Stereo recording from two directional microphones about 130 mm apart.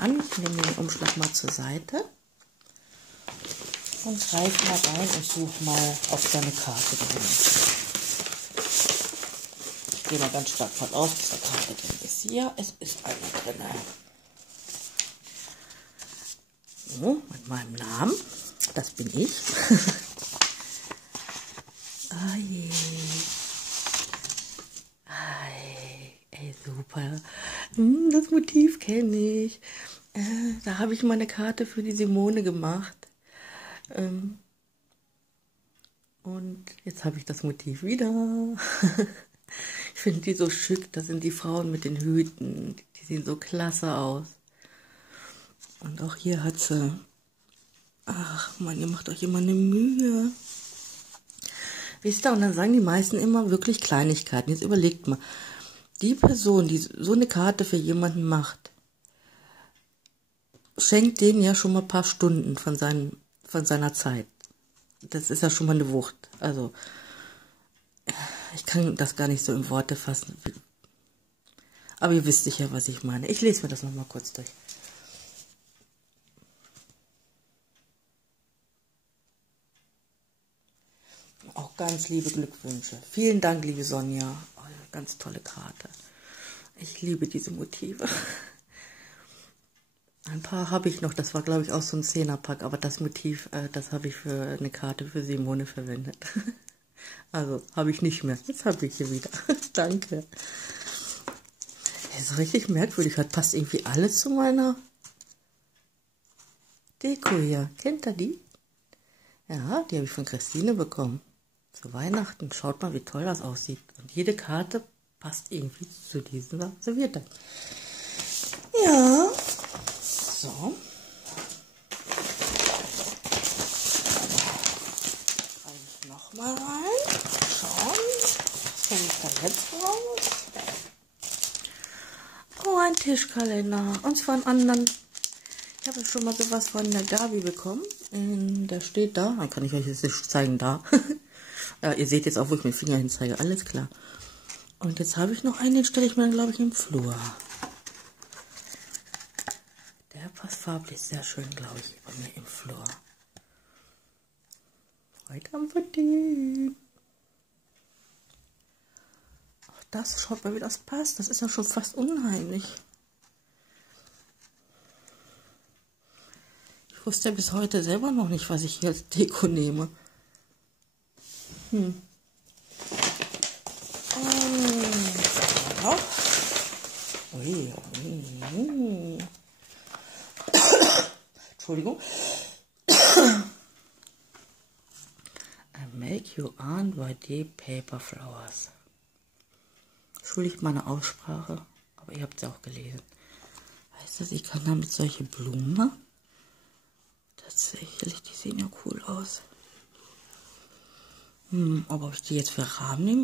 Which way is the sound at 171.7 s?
45° right (ahead or behind).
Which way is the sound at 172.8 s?
65° right (ahead or behind).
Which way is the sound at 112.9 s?
15° right (ahead or behind).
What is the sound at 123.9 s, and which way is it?
Clip-clop, 40° right (ahead or behind).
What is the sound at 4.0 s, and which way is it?
Speech, 45° right (ahead or behind).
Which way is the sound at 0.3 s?
40° right (ahead or behind).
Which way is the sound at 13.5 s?
30° right (ahead or behind).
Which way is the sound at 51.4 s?
20° right (ahead or behind).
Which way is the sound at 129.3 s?
50° right (ahead or behind).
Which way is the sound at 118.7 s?
25° right (ahead or behind).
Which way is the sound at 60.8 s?
35° right (ahead or behind).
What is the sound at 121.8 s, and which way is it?
Crushing, 55° right (ahead or behind).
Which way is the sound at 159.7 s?
25° right (ahead or behind).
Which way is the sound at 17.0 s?
15° right (ahead or behind).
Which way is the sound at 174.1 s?
40° right (ahead or behind).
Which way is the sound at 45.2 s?
20° right (ahead or behind).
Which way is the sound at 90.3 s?
20° right (ahead or behind).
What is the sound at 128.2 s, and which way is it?
Horse, 45° right (ahead or behind).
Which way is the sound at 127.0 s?
45° right (ahead or behind).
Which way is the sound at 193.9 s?
40° right (ahead or behind).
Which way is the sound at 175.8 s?
40° right (ahead or behind).